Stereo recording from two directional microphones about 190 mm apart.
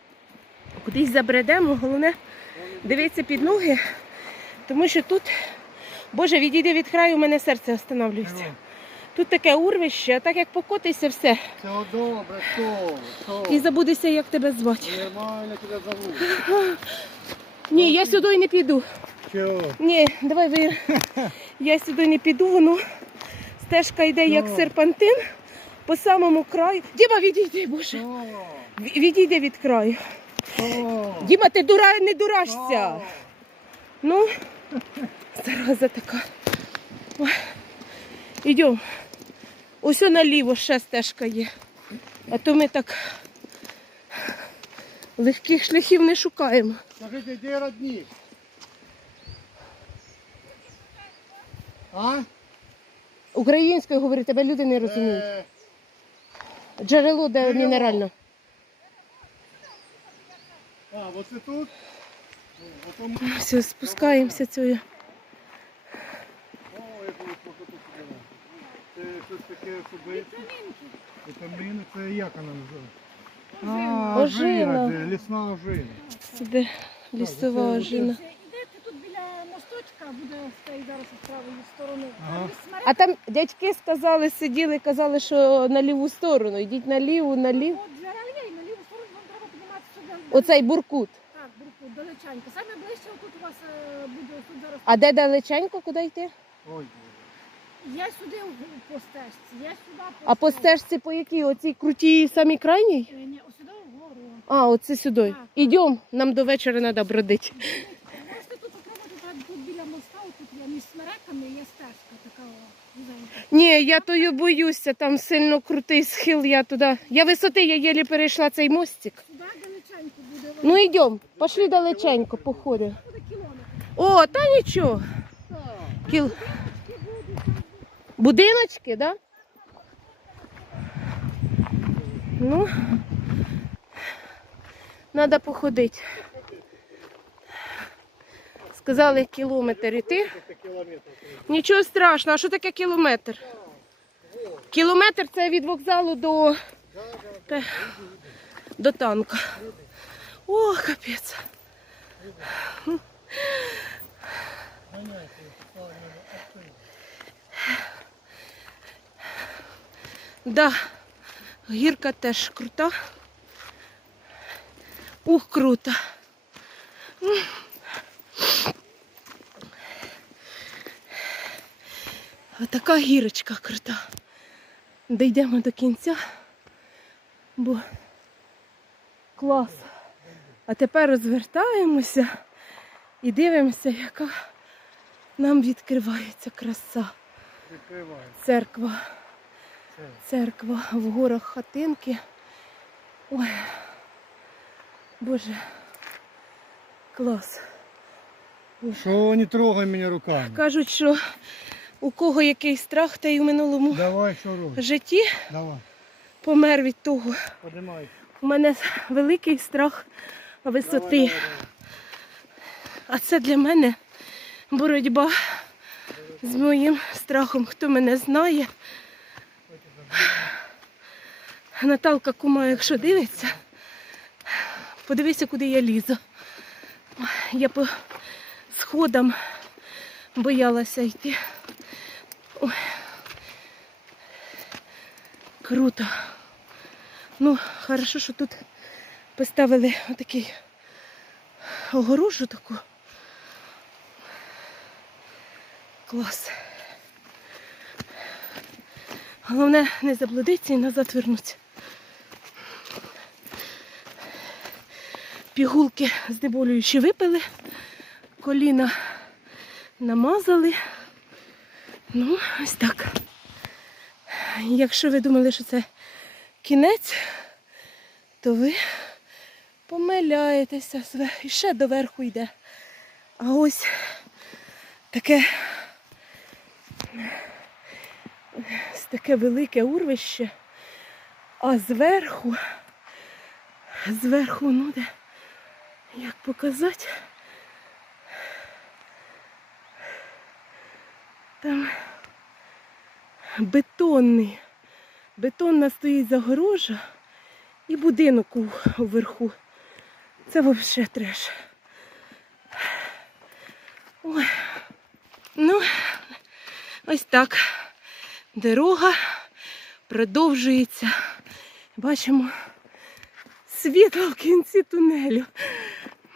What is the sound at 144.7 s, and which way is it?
Speech, centre (ahead or behind).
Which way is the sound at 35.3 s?
10° right (ahead or behind).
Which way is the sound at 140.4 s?
50° left (ahead or behind).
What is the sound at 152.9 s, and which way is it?
Gasp, 5° left (ahead or behind).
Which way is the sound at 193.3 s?
5° right (ahead or behind).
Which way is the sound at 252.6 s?
Centre (ahead or behind).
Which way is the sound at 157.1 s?
Centre (ahead or behind).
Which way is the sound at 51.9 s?
40° left (ahead or behind).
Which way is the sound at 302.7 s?
5° right (ahead or behind).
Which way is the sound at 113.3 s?
10° left (ahead or behind).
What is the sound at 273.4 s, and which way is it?
Speech, 10° left (ahead or behind).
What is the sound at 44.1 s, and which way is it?
Sniff, 15° left (ahead or behind).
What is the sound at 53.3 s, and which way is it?
Speech, 20° left (ahead or behind).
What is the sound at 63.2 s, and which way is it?
Speech, 5° right (ahead or behind).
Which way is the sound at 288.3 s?
5° right (ahead or behind).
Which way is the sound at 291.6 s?
Centre (ahead or behind).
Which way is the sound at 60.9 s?
45° left (ahead or behind).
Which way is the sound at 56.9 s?
20° left (ahead or behind).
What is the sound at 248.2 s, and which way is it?
Sniff, 5° left (ahead or behind).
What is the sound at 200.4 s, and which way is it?
Speech, 10° right (ahead or behind).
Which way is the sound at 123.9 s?
5° right (ahead or behind).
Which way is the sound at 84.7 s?
15° right (ahead or behind).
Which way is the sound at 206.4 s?
5° right (ahead or behind).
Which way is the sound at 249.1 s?
Centre (ahead or behind).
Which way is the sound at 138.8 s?
5° right (ahead or behind).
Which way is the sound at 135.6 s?
5° right (ahead or behind).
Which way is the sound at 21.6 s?
10° right (ahead or behind).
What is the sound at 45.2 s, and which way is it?
Speech, 20° left (ahead or behind).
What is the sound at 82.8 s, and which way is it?
Speech, 15° right (ahead or behind).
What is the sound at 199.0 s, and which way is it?
Speech, 65° right (ahead or behind).